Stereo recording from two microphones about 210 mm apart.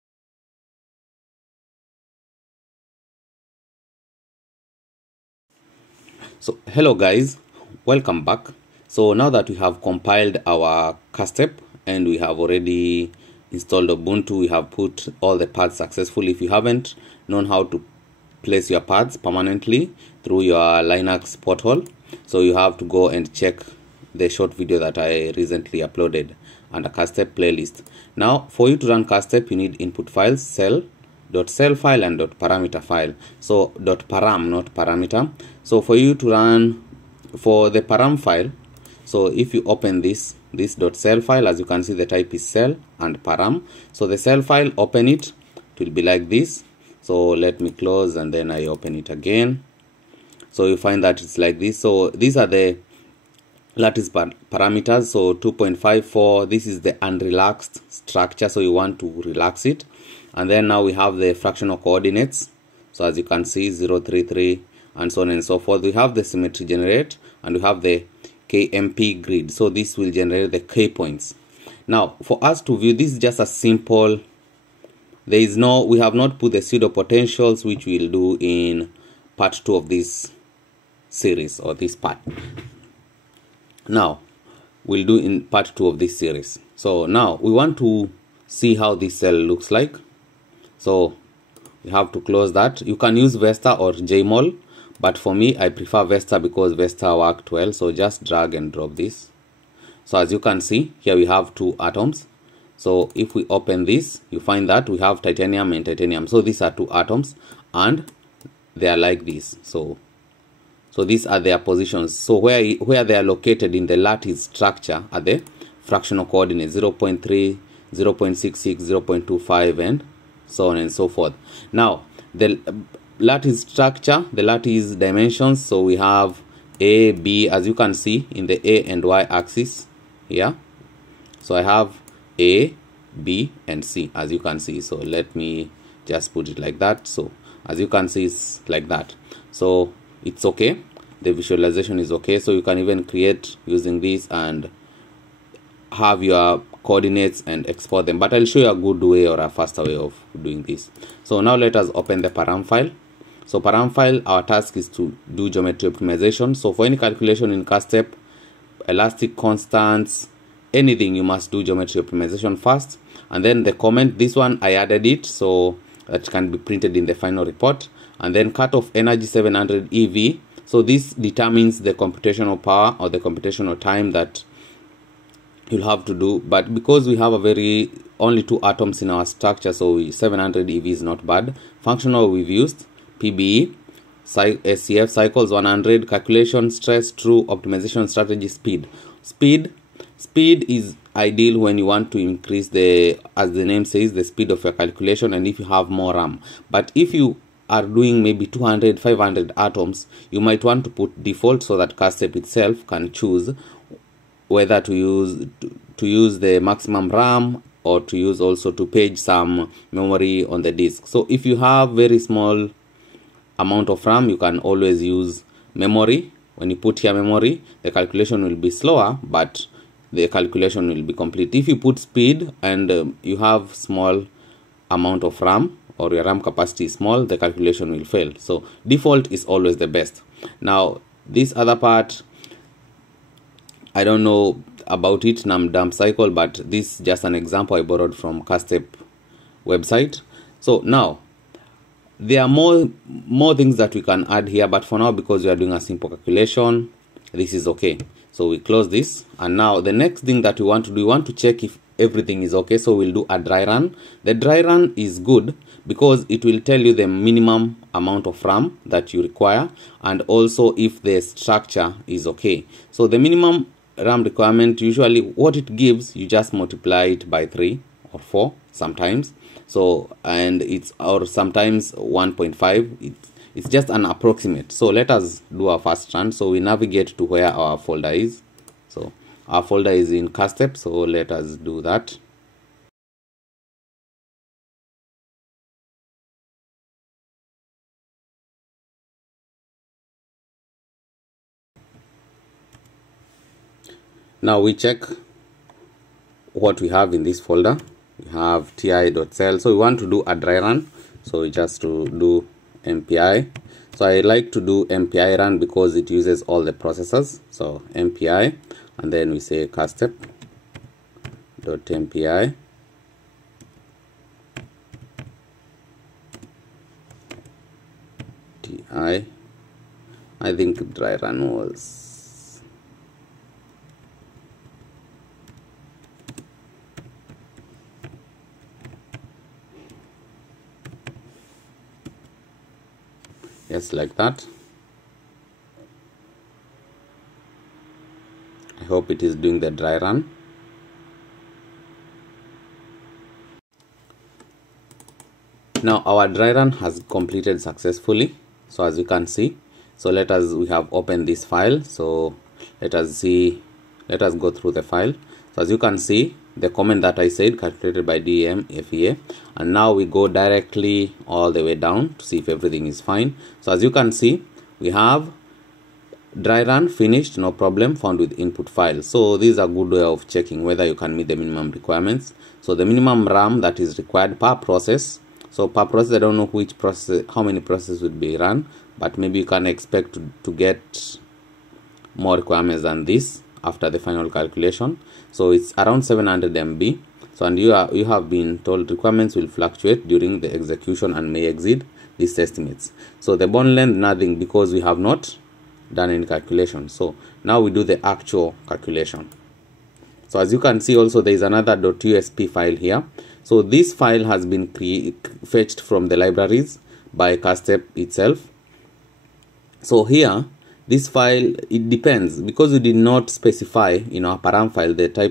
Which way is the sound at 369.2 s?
20° left (ahead or behind).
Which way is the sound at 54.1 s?
30° left (ahead or behind).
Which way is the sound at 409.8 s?
15° left (ahead or behind).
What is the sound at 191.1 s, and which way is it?
Speech, 25° left (ahead or behind).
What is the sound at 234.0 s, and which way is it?
Speech, 25° left (ahead or behind).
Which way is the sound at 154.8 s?
70° left (ahead or behind).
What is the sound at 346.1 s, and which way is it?
Speech, 20° left (ahead or behind).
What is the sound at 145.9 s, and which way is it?
Speech, 25° left (ahead or behind).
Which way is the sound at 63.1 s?
35° left (ahead or behind).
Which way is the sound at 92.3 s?
25° left (ahead or behind).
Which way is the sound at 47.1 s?
30° left (ahead or behind).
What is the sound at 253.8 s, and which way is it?
Speech, 25° left (ahead or behind).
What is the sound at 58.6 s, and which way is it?
Speech, 35° left (ahead or behind).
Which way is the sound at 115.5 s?
25° left (ahead or behind).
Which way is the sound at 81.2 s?
30° left (ahead or behind).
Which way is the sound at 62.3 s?
90° left.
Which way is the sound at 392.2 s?
15° left (ahead or behind).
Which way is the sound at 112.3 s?
25° left (ahead or behind).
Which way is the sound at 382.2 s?
25° left (ahead or behind).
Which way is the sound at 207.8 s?
25° left (ahead or behind).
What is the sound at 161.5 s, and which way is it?
Speech, 25° left (ahead or behind).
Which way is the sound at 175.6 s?
25° left (ahead or behind).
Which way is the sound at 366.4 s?
25° left (ahead or behind).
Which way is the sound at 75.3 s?
30° left (ahead or behind).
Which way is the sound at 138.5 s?
25° left (ahead or behind).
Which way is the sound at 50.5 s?
30° left (ahead or behind).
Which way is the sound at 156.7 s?
25° left (ahead or behind).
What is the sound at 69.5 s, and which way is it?
Speech, 30° left (ahead or behind).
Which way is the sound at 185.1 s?
25° left (ahead or behind).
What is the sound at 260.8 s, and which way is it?
Speech, 25° left (ahead or behind).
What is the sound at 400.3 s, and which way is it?
Speech, 20° left (ahead or behind).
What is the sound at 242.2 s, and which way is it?
Speech, 25° left (ahead or behind).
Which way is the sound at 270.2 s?
30° left (ahead or behind).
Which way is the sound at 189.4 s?
25° left (ahead or behind).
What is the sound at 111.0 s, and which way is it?
Speech, 25° left (ahead or behind).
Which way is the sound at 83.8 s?
25° left (ahead or behind).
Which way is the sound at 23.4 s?
30° left (ahead or behind).